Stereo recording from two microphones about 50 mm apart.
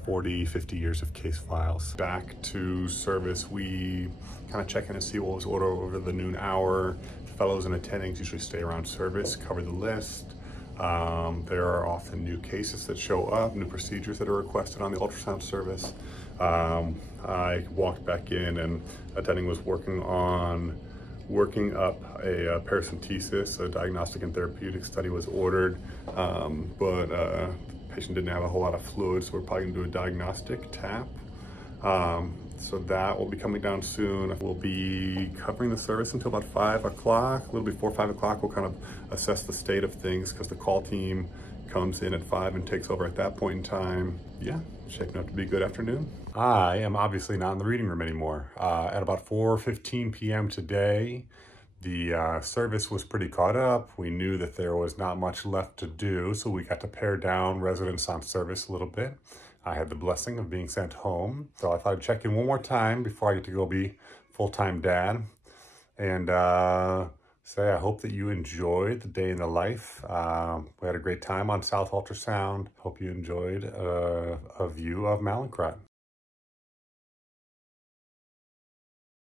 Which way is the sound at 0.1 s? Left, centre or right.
Left.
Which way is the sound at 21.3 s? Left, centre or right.
Left.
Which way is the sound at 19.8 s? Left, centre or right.
Left.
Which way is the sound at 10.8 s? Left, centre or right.
Left.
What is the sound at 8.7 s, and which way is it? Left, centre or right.
Speech, left.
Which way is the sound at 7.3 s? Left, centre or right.
Left.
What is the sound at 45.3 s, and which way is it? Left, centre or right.
Speech, centre.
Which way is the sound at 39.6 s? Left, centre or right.
Left.